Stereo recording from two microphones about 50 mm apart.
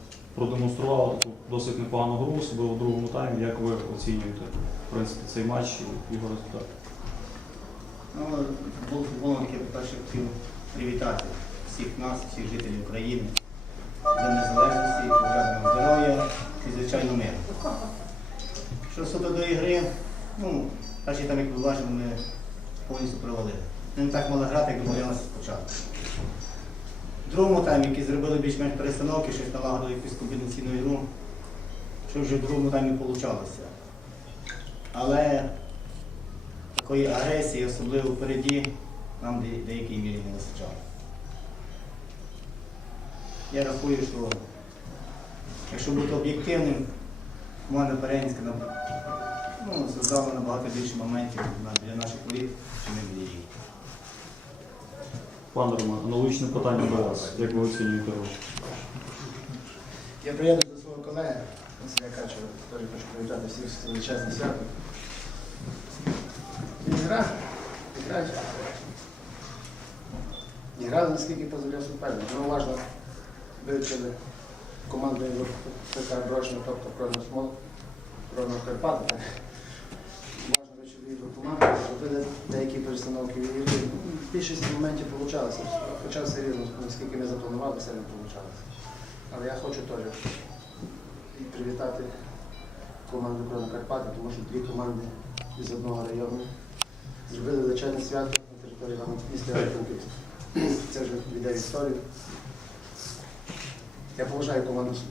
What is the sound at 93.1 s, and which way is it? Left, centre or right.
A man's voice, centre.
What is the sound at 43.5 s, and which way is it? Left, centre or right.
A man's voice, centre.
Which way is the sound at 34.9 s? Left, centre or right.
Centre.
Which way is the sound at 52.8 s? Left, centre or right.
Left.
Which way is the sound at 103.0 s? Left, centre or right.
Centre.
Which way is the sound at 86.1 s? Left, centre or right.
Centre.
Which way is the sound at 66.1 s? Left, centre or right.
Centre.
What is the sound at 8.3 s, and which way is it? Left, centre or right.
A man's voice, centre.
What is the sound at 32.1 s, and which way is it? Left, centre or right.
A man's voice, centre.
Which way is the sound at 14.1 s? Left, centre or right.
Centre.